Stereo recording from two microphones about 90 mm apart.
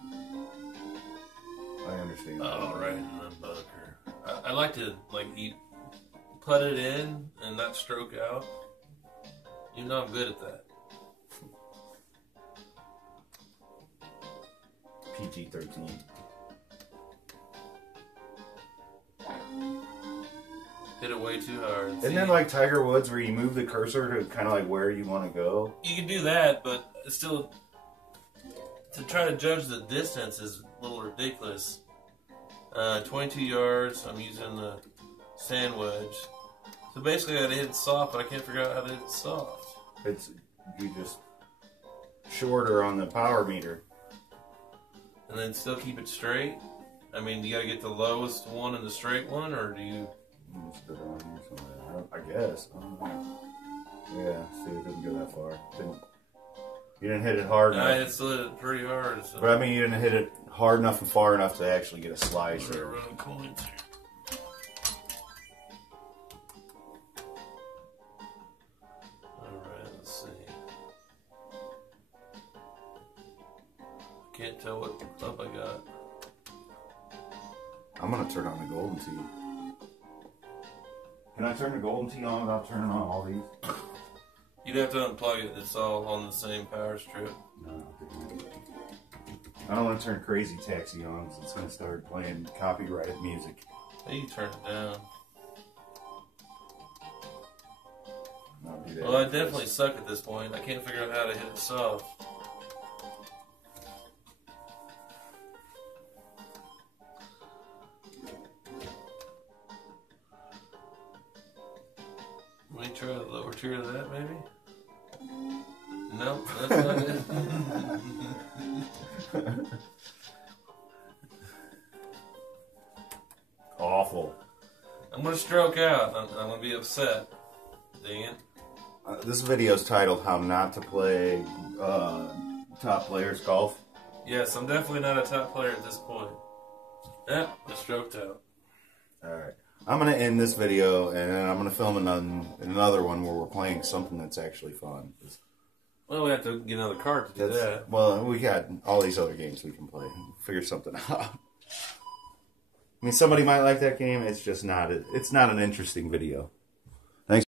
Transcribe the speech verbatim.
I understand. Oh, right, in the bunker. I, I like to like eat, put it in and not stroke out. You know I'm good at that. P G thirteen. Hit it way too hard. Isn't that like Tiger Woods where you move the cursor to kind of like where you want to go? You can do that, but still, to try to judge the distance is a little ridiculous. Uh, twenty-two yards, I'm using the sand wedge. So basically I gotta hit it soft, but I can't figure out how to hit it soft. It's, you just shorter on the power meter. And then still keep it straight? I mean, do you gotta get the lowest one and the straight one, or do you... Just put it on here somewhere. I guess. I don't know. Yeah, see, it didn't go that far. Didn't, you didn't hit it hard enough. I had slid it pretty hard. So. But I mean, you didn't hit it hard enough and far enough to actually get a slice. We're running coins here. Alright, let's see. Can't tell what club I got. I'm going to turn on the golden tee. Can I turn the golden tee on without turning on all these? You'd have to unplug it. It's all on the same power strip. No, I don't want to turn Crazy Taxi on because it's going to start playing copyrighted music. Hey, you turn it down. I'll do that. Well, I definitely suck at this point. I can't figure out how to hit it soft. Let me try the lower tier of that, maybe? No, that's not it. Awful. I'm going to stroke out. I'm, I'm going to be upset. Dang it. Uh, this video is titled How Not to Play uh, Top Players Golf. Yes, I'm definitely not a top player at this point. Yep, I stroked out. Alright. I'm going to end this video, and then I'm going to film another, another one where we're playing something that's actually fun. Well, we have to get another card to do that's, that. Well, we got all these other games we can play. Figure something out. I mean, somebody might like that game. It's just not. It's not an interesting video.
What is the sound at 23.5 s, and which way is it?
Speech, 20° right (ahead or behind).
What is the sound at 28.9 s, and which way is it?
Speech, 10° right (ahead or behind).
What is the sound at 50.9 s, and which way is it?
Music, centre (ahead or behind).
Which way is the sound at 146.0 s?
35° left (ahead or behind).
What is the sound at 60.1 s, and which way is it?
Speech, 45° right (ahead or behind).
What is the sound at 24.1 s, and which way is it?
Speech, centre (ahead or behind).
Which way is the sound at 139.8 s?
25° right (ahead or behind).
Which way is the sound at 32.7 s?
5° right (ahead or behind).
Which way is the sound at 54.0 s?
15° right (ahead or behind).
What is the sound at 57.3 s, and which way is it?
Speech, 20° right (ahead or behind).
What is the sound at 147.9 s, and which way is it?
Speech, 25° right (ahead or behind).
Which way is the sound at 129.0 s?
25° right (ahead or behind).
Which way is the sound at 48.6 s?
Centre (ahead or behind).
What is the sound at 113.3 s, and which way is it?
Speech, 10° right (ahead or behind).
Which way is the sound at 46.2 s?
Centre (ahead or behind).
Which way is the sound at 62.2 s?
5° right (ahead or behind).